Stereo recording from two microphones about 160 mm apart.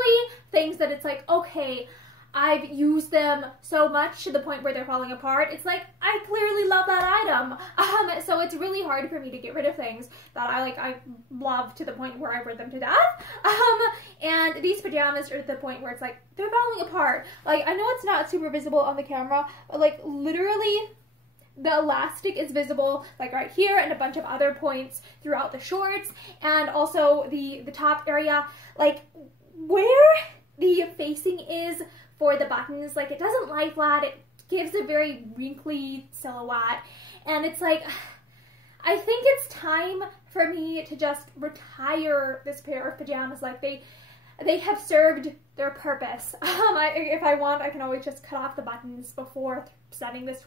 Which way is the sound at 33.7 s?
25° right (ahead or behind).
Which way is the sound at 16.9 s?
25° right (ahead or behind).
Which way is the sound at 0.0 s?
25° right (ahead or behind).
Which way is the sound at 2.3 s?
25° right (ahead or behind).